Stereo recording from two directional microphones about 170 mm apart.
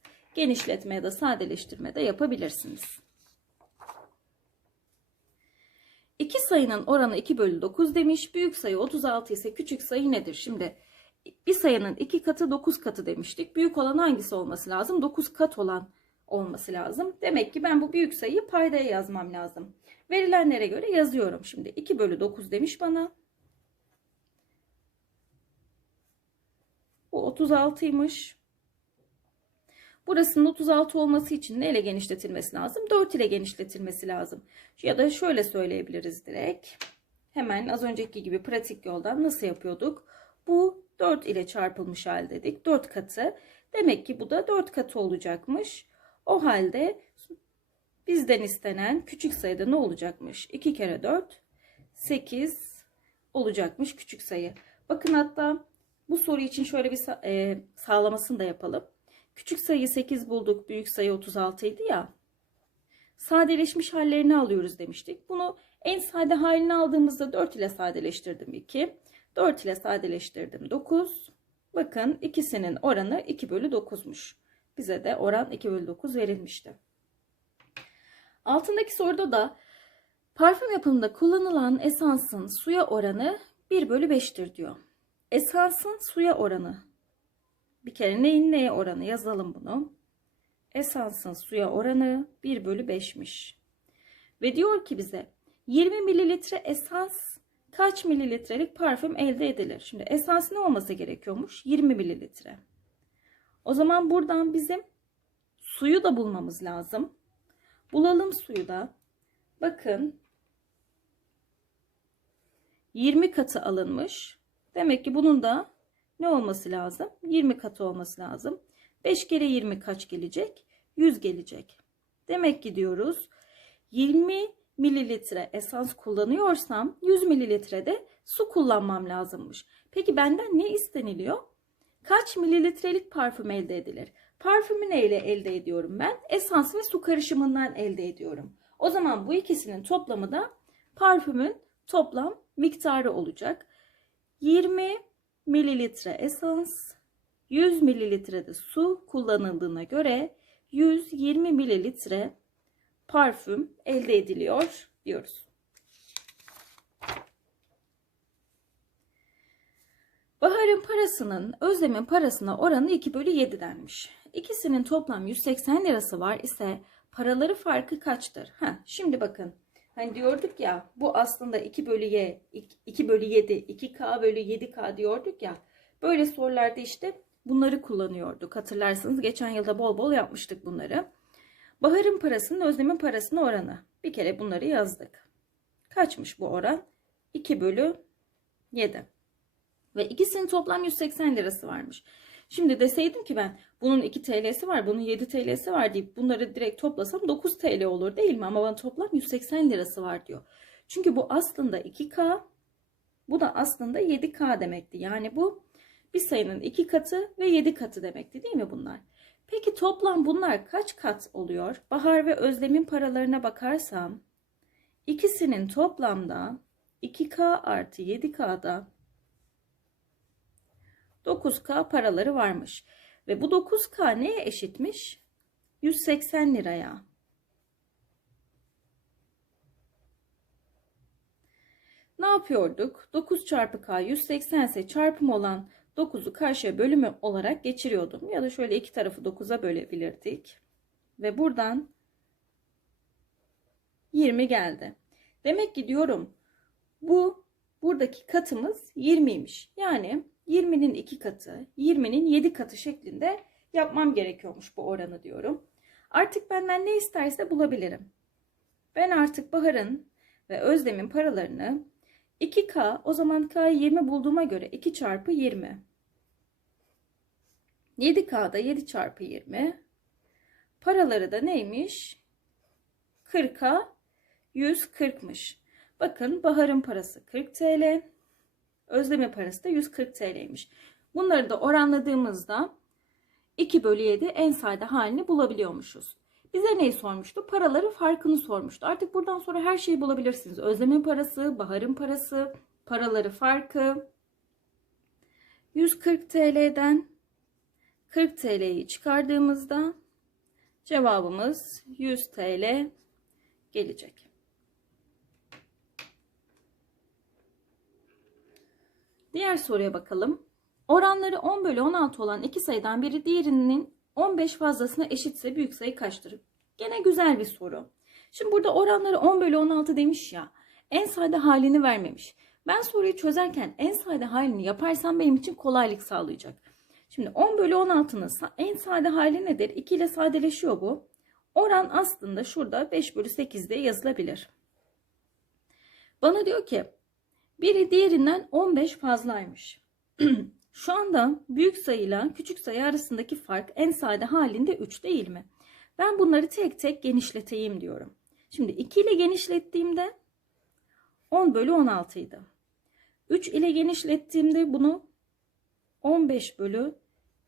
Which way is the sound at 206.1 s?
40° right (ahead or behind).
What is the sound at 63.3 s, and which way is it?
A woman's voice, 45° right (ahead or behind).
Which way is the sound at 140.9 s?
35° right (ahead or behind).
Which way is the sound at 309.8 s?
35° right (ahead or behind).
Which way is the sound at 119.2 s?
40° right (ahead or behind).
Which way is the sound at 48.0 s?
50° right (ahead or behind).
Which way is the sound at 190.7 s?
40° right (ahead or behind).